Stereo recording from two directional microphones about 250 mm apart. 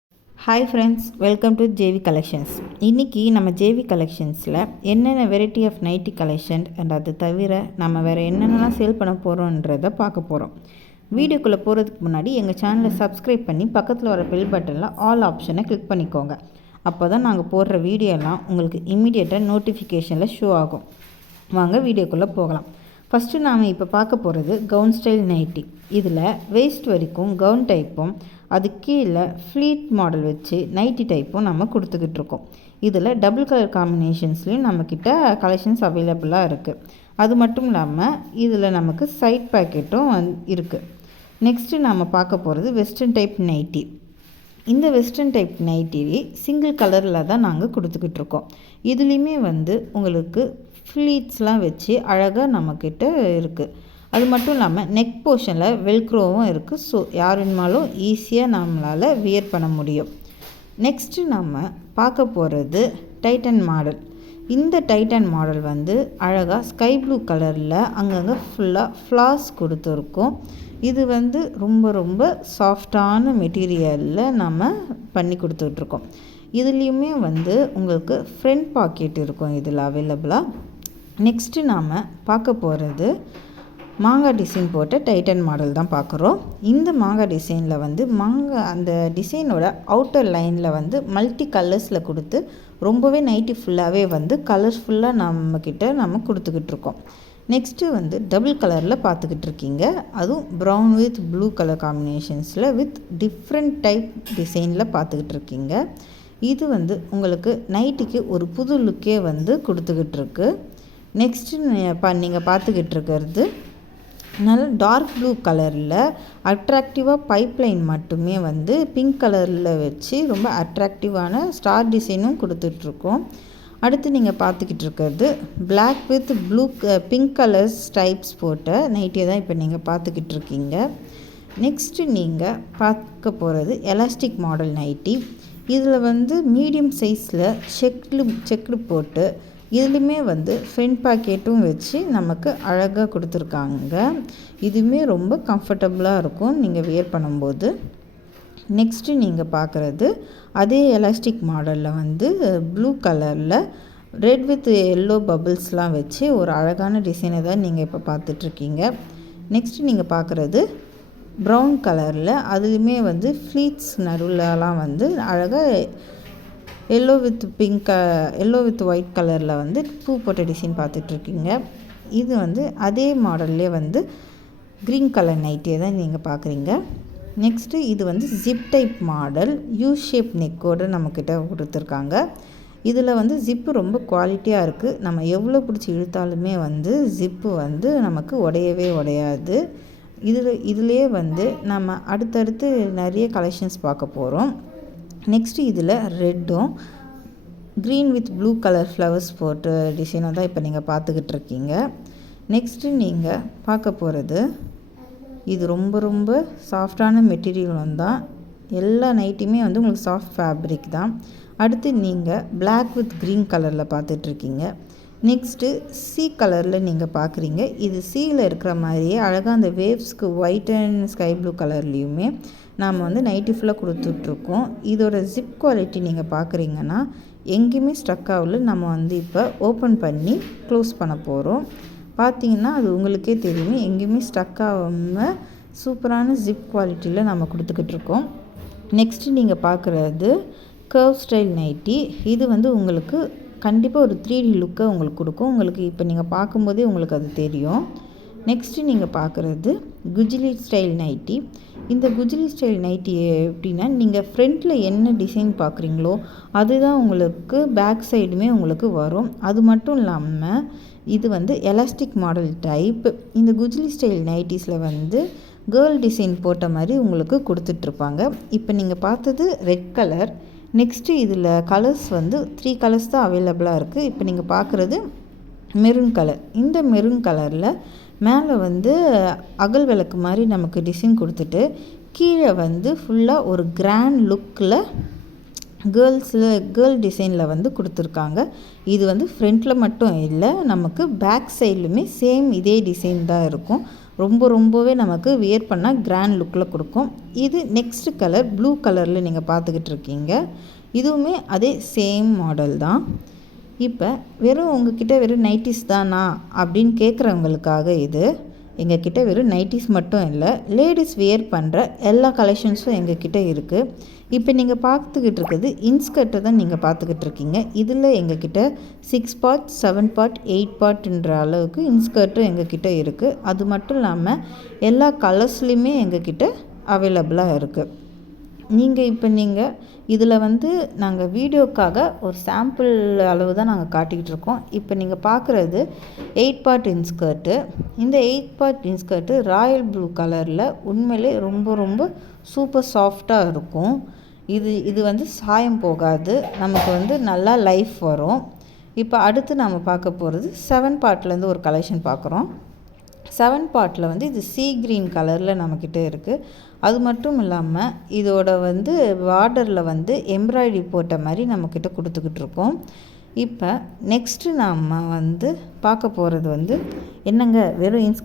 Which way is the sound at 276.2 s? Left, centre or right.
Centre.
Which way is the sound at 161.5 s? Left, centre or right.
Centre.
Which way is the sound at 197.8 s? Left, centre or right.
Centre.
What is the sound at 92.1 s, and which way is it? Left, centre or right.
A woman's voice, centre.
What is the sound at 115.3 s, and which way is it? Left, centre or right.
A woman's voice, centre.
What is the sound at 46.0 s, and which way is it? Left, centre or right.
A woman's voice, left.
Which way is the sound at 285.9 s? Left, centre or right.
Centre.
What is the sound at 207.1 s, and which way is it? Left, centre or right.
A woman's voice, centre.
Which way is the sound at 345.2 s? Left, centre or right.
Left.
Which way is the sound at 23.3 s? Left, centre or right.
Left.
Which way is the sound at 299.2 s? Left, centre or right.
Centre.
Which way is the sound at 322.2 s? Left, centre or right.
Centre.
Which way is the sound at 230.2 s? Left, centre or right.
Centre.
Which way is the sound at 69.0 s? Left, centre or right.
Centre.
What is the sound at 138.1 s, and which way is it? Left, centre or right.
A woman's voice, centre.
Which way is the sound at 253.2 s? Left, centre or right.
Left.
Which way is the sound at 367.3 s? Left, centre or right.
Centre.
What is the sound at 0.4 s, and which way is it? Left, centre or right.
A woman's voice, left.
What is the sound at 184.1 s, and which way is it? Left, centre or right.
A woman's voice, centre.